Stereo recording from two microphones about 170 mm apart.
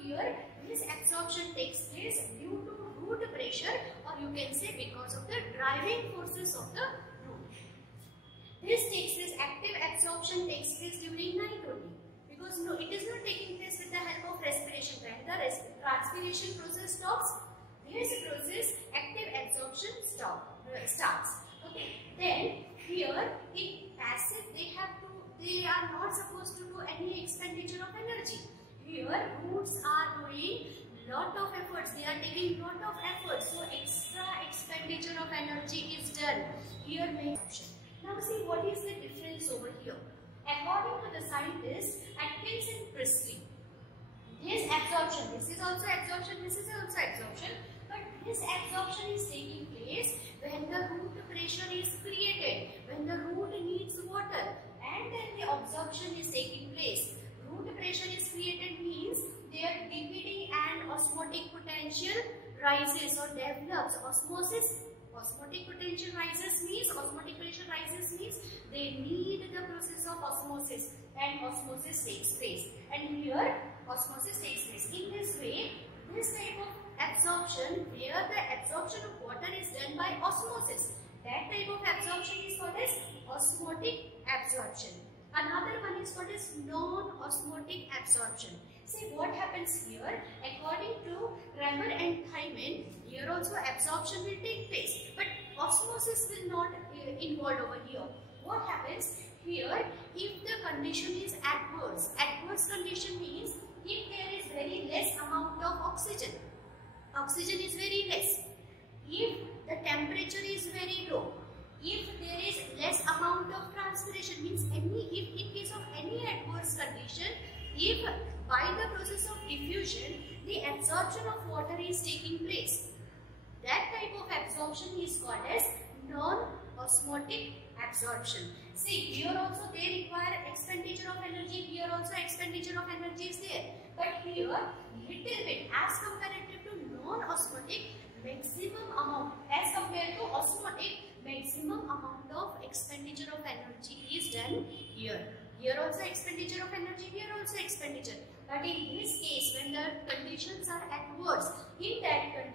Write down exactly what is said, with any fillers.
Here, this absorption takes place due to root pressure, or you can say because of the driving forces of the root. This takes place, active absorption takes place during night only, because no, it is not taking place with the help of respiration. When the res transpiration process stops, this process, active absorption stop, uh, starts. Okay. Then here in passive, they have to, they are not supposed to do any expenditure of energy. Here roots are doing lot of efforts. They are taking lot of efforts. So extra expenditure of energy is done. Here main option. Now see what is the difference over here. According to the scientists Atkins and Priestley, this absorption, this is also absorption, this is also absorption, but this absorption is taking place when the root pressure is created, when the root needs water, and then the absorption is taking place. Root pressure is created means their D P D and osmotic potential rises or develops. Osmosis, osmotic potential rises means, osmotic pressure rises means they need the process of osmosis, and osmosis takes place. And here osmosis takes place. In this way, this type of absorption, where the absorption of water is done by osmosis, that type of absorption is called as osmotic absorption. Another one is called as non-osmotic absorption. See what happens here. According to Kramer and Thymen, here also absorption will take place, but osmosis will not uh, involved over here. What happens here? If the condition is adverse, adverse condition means if there is very less amount of oxygen, oxygen is very less. If the temperature is very low, if there is less amount of transpiration, means any, if in case of any adverse condition, if by the process of diffusion the absorption of water is taking place, that type of absorption is called as non-osmotic absorption. See, here also they require expenditure of energy, here also expenditure of energy is there, but here little bit as comparative to non-osmotic, maximum amount as compared to osmotic, maximum amount of expenditure of energy is done here. Here also expenditure of energy, here also expenditure. But in this case, when the conditions are adverse, in that condition,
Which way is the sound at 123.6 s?
Centre (ahead or behind).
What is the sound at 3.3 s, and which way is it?
A woman's voice, 5° left (ahead or behind).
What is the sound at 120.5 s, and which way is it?
A woman's voice, centre (ahead or behind).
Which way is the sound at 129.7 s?
10° left (ahead or behind).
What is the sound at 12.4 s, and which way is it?
A woman's voice, 10° left (ahead or behind).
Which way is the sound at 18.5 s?
10° left (ahead or behind).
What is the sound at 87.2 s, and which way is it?
A woman's voice, centre (ahead or behind).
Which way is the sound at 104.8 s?
Centre (ahead or behind).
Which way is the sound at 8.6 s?
10° left (ahead or behind).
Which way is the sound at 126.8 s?
Centre (ahead or behind).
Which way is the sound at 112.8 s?
Centre (ahead or behind).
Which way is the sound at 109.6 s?
Centre (ahead or behind).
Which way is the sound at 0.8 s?
10° left (ahead or behind).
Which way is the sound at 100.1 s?
Centre (ahead or behind).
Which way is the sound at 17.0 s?
15° left (ahead or behind).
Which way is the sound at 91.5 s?
Centre (ahead or behind).